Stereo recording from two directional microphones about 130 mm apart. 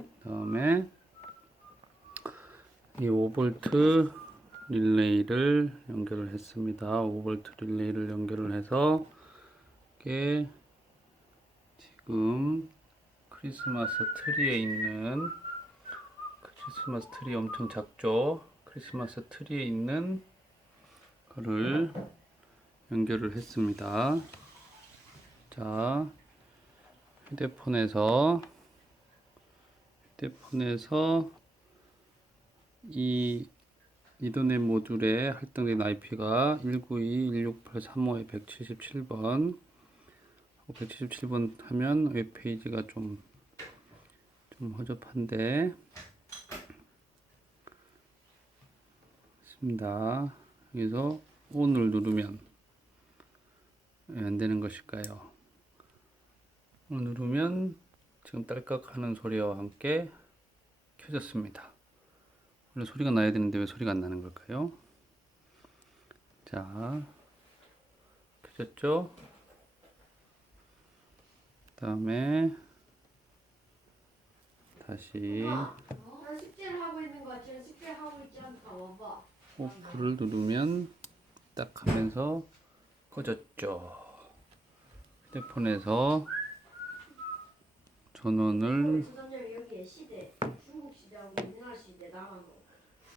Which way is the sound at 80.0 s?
35° right (ahead or behind).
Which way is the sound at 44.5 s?
15° right (ahead or behind).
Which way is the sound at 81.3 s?
30° right (ahead or behind).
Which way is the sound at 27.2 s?
10° right (ahead or behind).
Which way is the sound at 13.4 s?
10° right (ahead or behind).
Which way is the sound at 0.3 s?
15° right (ahead or behind).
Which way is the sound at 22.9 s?
Centre (ahead or behind).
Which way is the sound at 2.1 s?
15° right (ahead or behind).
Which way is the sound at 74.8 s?
20° right (ahead or behind).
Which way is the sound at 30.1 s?
5° right (ahead or behind).